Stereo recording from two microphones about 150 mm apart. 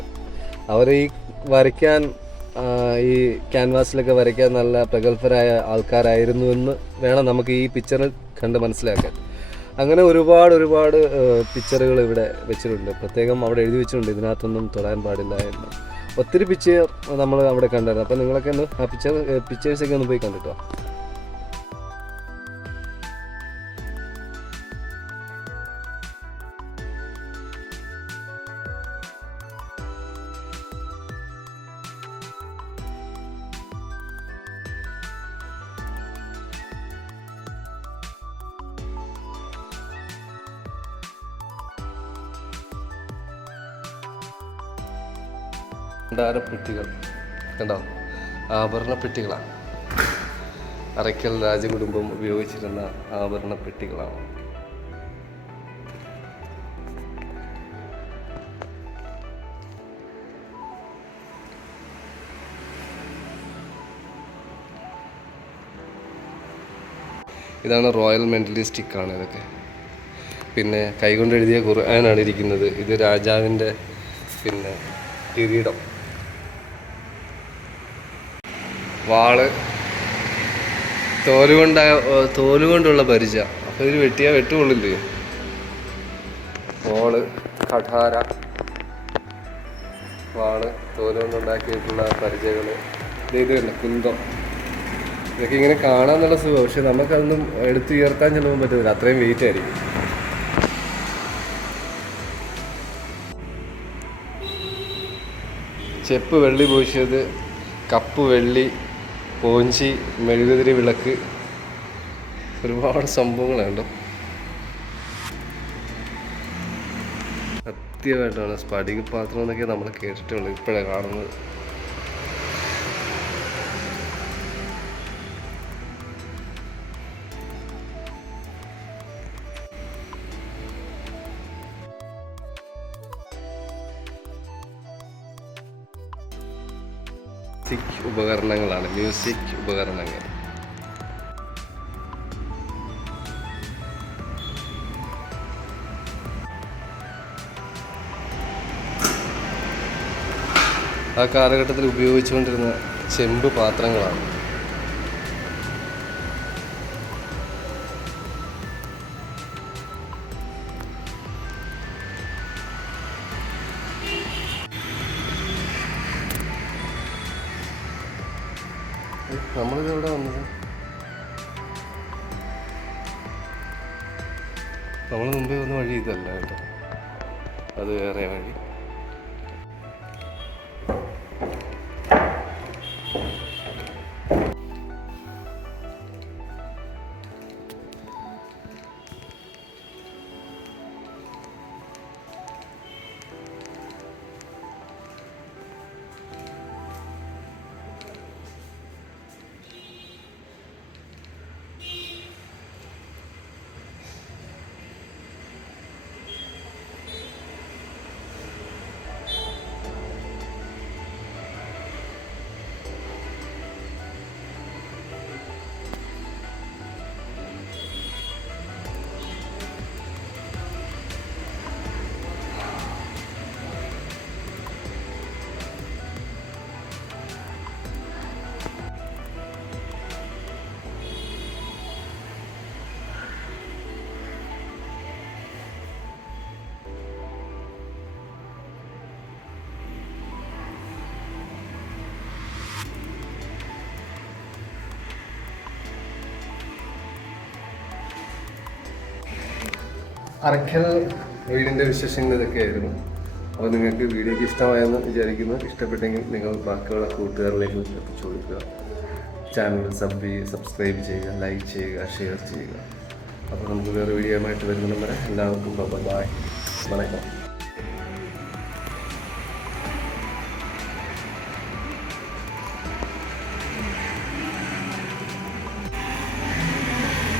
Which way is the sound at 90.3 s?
25° right (ahead or behind).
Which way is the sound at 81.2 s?
5° right (ahead or behind).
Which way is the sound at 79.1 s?
5° right (ahead or behind).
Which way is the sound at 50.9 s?
10° right (ahead or behind).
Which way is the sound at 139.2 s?
10° right (ahead or behind).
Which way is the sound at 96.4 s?
60° right (ahead or behind).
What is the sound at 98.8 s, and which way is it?
Speech, 90° right.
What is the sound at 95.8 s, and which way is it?
Speech, 35° right (ahead or behind).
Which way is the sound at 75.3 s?
10° right (ahead or behind).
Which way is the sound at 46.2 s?
Centre (ahead or behind).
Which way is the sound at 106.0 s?
5° right (ahead or behind).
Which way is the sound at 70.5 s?
10° right (ahead or behind).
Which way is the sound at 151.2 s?
15° right (ahead or behind).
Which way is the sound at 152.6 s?
Centre (ahead or behind).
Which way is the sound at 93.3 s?
55° right (ahead or behind).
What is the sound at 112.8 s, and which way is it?
Speech, centre (ahead or behind).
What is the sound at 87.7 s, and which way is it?
Speech, 20° right (ahead or behind).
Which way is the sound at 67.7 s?
15° right (ahead or behind).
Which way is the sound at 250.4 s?
10° left (ahead or behind).